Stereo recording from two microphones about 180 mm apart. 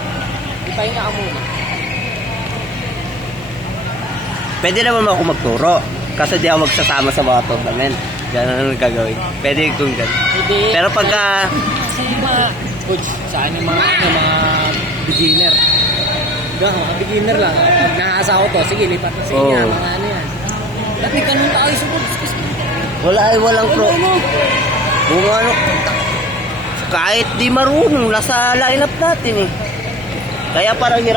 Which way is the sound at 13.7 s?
70° right (ahead or behind).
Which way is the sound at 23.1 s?
25° right (ahead or behind).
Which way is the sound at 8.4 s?
Centre (ahead or behind).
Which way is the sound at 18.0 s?
75° right (ahead or behind).